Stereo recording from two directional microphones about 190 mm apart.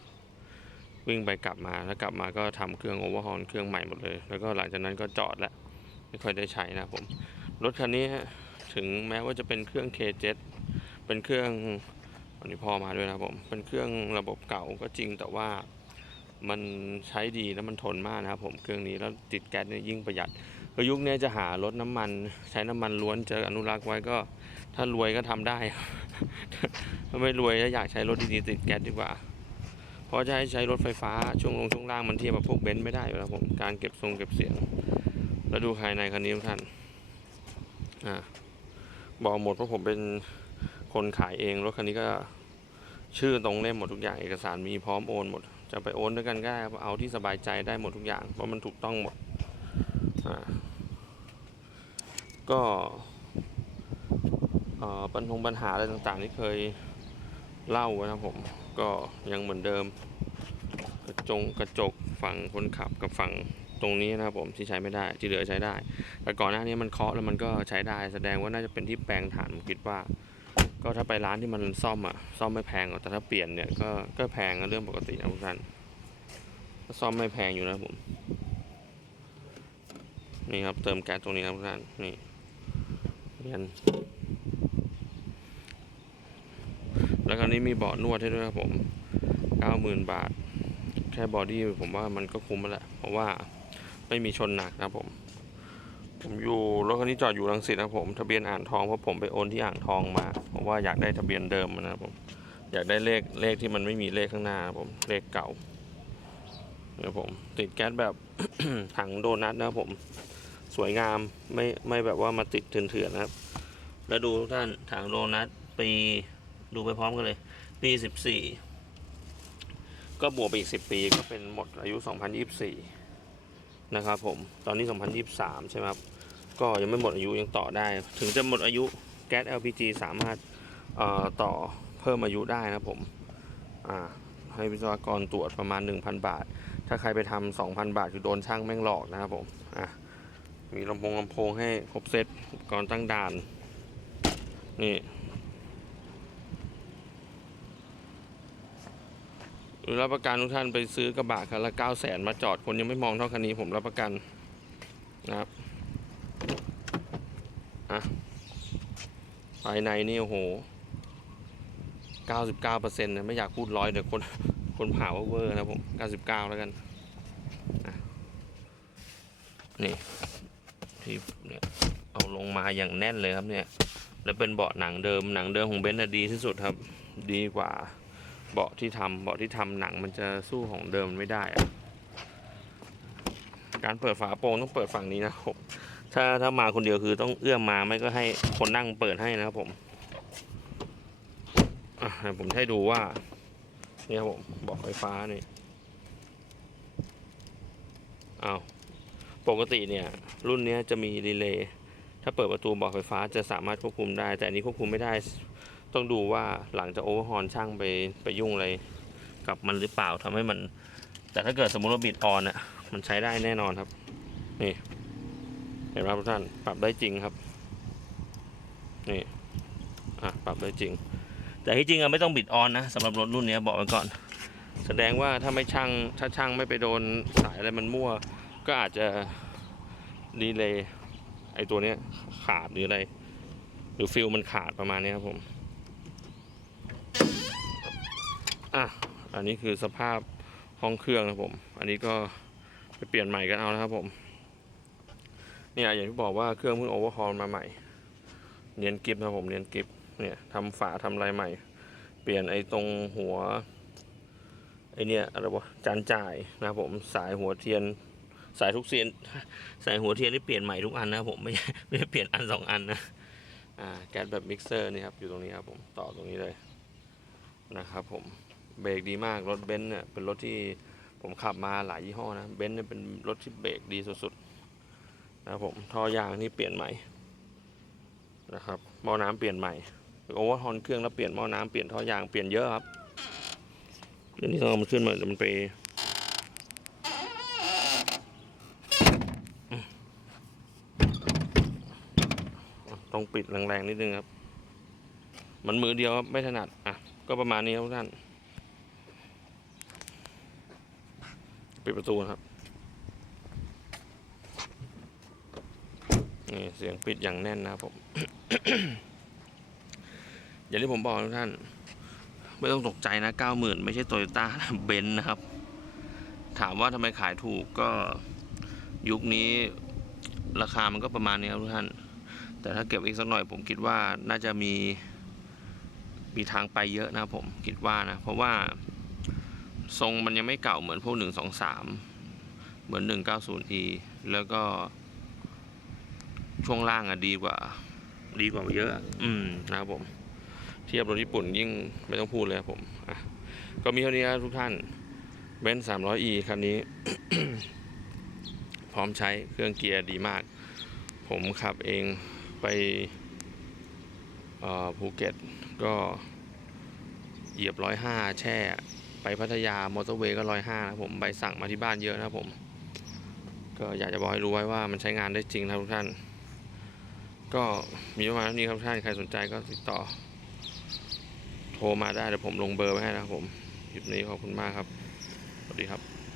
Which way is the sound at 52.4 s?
25° right (ahead or behind).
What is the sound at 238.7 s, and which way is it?
Speech, 20° right (ahead or behind).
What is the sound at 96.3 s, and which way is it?
Speech, 5° right (ahead or behind).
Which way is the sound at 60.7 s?
40° right (ahead or behind).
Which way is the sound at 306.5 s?
10° right (ahead or behind).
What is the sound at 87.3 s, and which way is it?
Speech, 5° right (ahead or behind).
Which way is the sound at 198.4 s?
5° right (ahead or behind).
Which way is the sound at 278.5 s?
Centre (ahead or behind).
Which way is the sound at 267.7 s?
10° right (ahead or behind).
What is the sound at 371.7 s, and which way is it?
Speech, 5° right (ahead or behind).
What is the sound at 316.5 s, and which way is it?
Speech, 10° right (ahead or behind).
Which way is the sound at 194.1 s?
5° left (ahead or behind).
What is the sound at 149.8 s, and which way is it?
Speech, centre (ahead or behind).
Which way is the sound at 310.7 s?
5° right (ahead or behind).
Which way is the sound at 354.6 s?
20° right (ahead or behind).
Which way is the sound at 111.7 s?
10° right (ahead or behind).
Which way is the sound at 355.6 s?
10° right (ahead or behind).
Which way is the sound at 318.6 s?
20° right (ahead or behind).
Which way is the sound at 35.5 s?
5° right (ahead or behind).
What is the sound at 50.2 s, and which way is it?
Speech, 5° right (ahead or behind).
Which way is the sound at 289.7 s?
10° right (ahead or behind).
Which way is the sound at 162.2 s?
Centre (ahead or behind).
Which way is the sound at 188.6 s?
5° right (ahead or behind).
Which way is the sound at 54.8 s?
25° right (ahead or behind).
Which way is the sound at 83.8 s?
35° right (ahead or behind).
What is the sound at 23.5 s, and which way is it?
Speech, 5° right (ahead or behind).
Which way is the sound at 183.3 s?
15° right (ahead or behind).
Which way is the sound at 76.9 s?
20° right (ahead or behind).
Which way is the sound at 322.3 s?
15° right (ahead or behind).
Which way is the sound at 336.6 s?
15° right (ahead or behind).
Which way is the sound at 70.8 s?
10° right (ahead or behind).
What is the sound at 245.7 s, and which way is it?
Speech, 10° right (ahead or behind).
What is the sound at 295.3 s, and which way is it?
Speech, 5° right (ahead or behind).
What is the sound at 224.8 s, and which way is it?
Speech, 10° right (ahead or behind).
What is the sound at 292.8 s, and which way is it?
Speech, 15° right (ahead or behind).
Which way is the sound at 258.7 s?
5° left (ahead or behind).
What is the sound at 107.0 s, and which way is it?
Speech, 5° right (ahead or behind).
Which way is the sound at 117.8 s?
Centre (ahead or behind).